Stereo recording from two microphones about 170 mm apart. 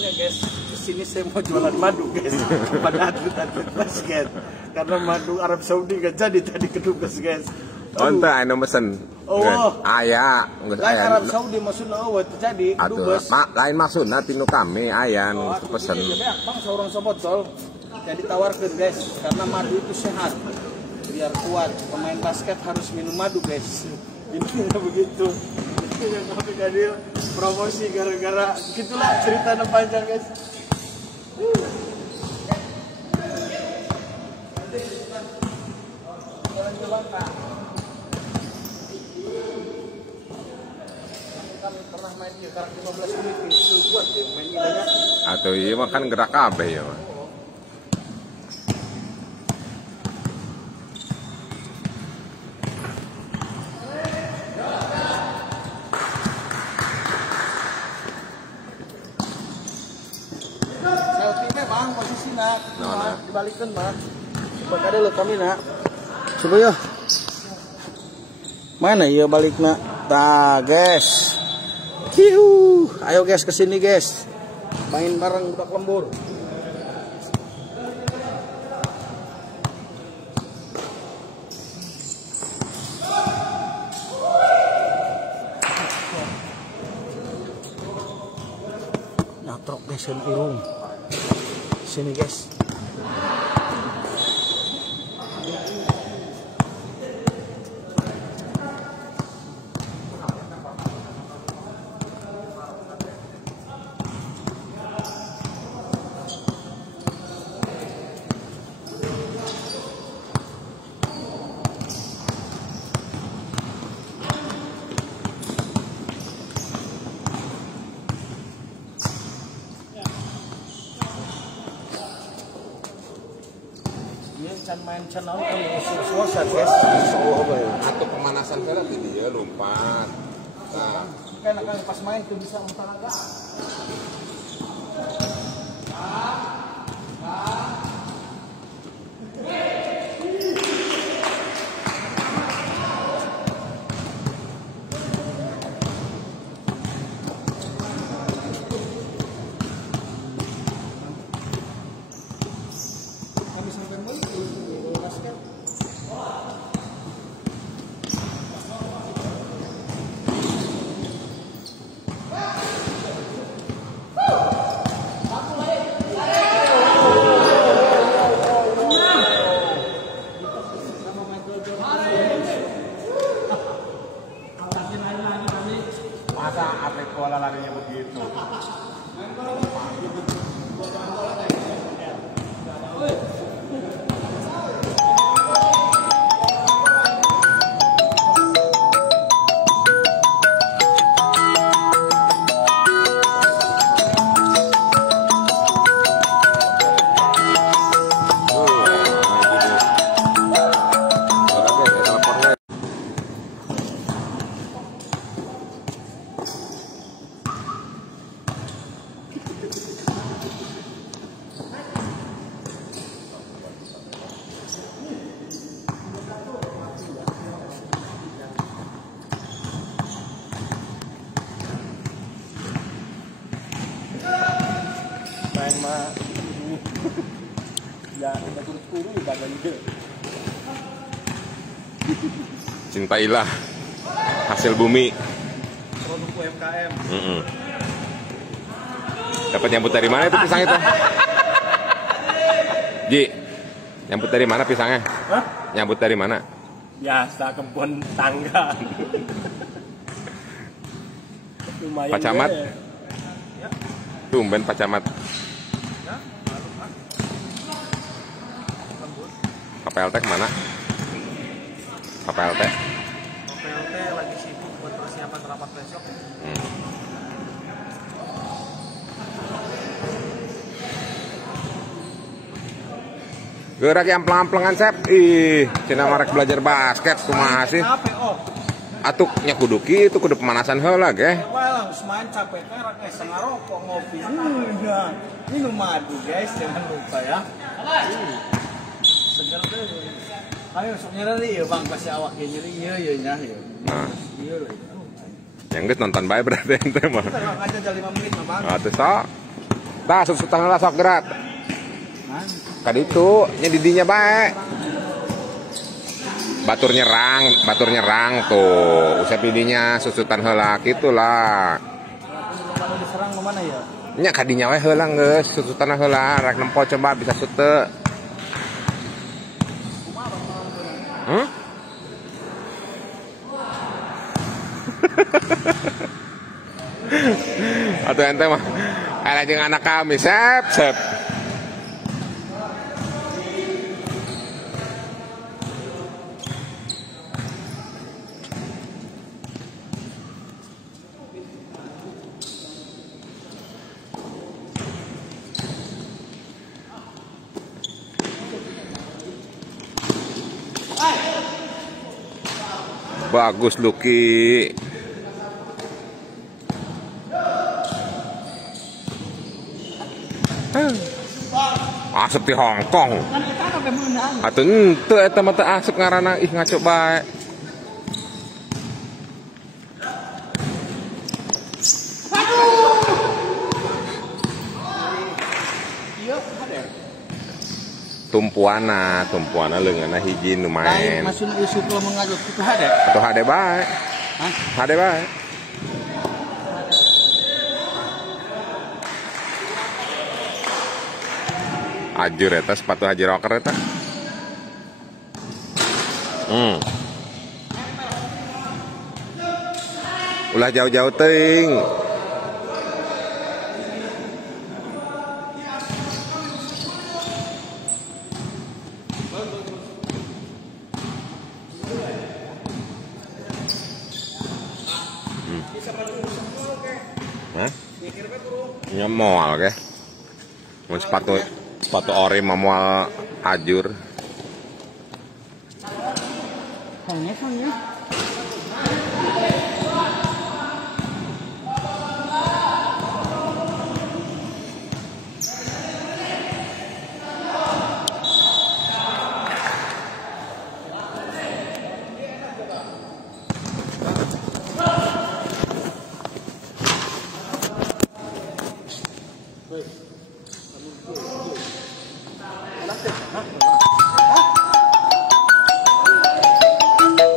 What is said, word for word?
Guys, kesini saya mau jualan madu guys pada atlet-atlet basket karena madu Arab Saudi gak jadi tadi kedubes guys. Onta anu mesen. Oh, aya, geus aya. Arab Saudi maksudna eueuh jadi kedubes. Lain maksudna tinu kami aya nu pesen. Bang seorang sobotol jadi tawarkeun guys karena madu itu sehat. Biar kuat pemain basket harus minum madu guys. Intinya begitu. Yang kami jadi promosi gara-gara gitulah ceritanya panjang guys. Kami pernah main di karak lima belas menit itu buat ya main banyak. Atau iya makan gerak kabeh ya. Nah, dibalikkan mah. Coba ada lo kami nak. Coba ya. Mana ya balik nak? Tah guys. Kiu. Ayo guys kesini guys. Main bareng budak lembur. Natrok guys yang irung. Sini guys. Can main channel kan guys. Atau pemanasan cara dia lompat. Nah, kan akan pas main tuh bisa olahraga. Masa atlet bola larinya begitu? Ya, kita turut kuru bagan ide. Cintailah hasil bumi. Produk U M K M. Mm -mm. Dapat nyambut dari mana itu pisang itu? Ji, nyambut dari mana pisangnya? Hah? Nyambut dari mana? Biasa kebun tangga. Pak Camat? Ya. Tumben Pak Camat. Ya, K P L T kemana? K P L T? K P L T lagi sibuk buat persiapan rapat besok. Hmm. Gerak yang pelang-pelangan Sep. Ih, cina marek belajar basket kumaha sih? Atuk nya kudu kitu kudu pemanasan heula ge. Walah geus main capek karek eh setengah rokok ngopi. Udah. Minum madu guys, jangan lupa ya. Seger teh. Ayo sok nyeri ieu Bang pasti awak ge nyeri ieu ieu nya ieu. Nah. Ieu. Yang geus nonton bae berarti ente mah. Kita aja lima menit mah Bang. Atuh sok. Tah susutahna sok gerak. Kadi itu nya didinya bae. Batur nyerang, batur nyerang tuh. Usap didinya susutan heula kitulah. Kalau diserang ke mana ya? Nya kadinya we heula geus, susutan heula rek nempo coba bisa sute. Hmm? Atuh ente mah ala jeung anak kami, Sep, Sep. Bagus Lucky. Asup di Hongkong. Atuh henteu eta mah teh asup ngaranna ih ngaco bae. Aduh. Ieu hader. Tumpuana, tumpuana leungeunna hiji nu main. Lain masun usuk lo mengaduk itu hade. Atuh hade bae. Hah? Hade bae. Ajur eta sepatu Haji Rocker eta. Hmm. Ulah jauh-jauh teuing. Hah? Nya moal ke? Mun sepatu sepatu ori mah moal ajur. Hanya hanya. Hah?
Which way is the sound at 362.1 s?
15° right (ahead or behind).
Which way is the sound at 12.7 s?
20° left (ahead or behind).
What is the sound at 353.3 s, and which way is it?
Speech, 10° right (ahead or behind).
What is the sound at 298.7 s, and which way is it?
Speech, 5° right (ahead or behind).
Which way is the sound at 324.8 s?
10° right (ahead or behind).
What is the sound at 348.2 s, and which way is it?
Basketball bounce, 5° right (ahead or behind).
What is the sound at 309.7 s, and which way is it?
Speech, centre (ahead or behind).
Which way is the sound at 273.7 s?
5° right (ahead or behind).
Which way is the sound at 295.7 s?
Centre (ahead or behind).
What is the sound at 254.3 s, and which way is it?
Speech, centre (ahead or behind).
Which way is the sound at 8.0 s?
10° left (ahead or behind).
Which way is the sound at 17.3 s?
10° right (ahead or behind).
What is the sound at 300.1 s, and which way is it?
A man's voice, 10° left (ahead or behind).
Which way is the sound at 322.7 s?
10° right (ahead or behind).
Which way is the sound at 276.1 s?
15° right (ahead or behind).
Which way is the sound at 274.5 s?
15° right (ahead or behind).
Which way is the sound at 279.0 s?
Centre (ahead or behind).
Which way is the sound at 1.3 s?
10° right (ahead or behind).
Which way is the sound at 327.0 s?
Centre (ahead or behind).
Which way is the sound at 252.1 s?
5° right (ahead or behind).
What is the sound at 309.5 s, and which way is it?
A man's voice, 10° left (ahead or behind).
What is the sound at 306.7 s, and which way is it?
Speech, centre (ahead or behind).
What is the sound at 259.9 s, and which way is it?
Speech, centre (ahead or behind).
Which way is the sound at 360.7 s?
Centre (ahead or behind).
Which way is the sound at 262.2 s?
Centre (ahead or behind).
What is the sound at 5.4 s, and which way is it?
A man's voice, 15° right (ahead or behind).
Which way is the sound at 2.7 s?
5° left (ahead or behind).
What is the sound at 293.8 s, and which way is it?
Speech, 10° right (ahead or behind).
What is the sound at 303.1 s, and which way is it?
A man's voice, 15° left (ahead or behind).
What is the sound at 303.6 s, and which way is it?
Speech, centre (ahead or behind).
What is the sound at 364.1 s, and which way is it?
A man's voice, centre (ahead or behind).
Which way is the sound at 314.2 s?
10° right (ahead or behind).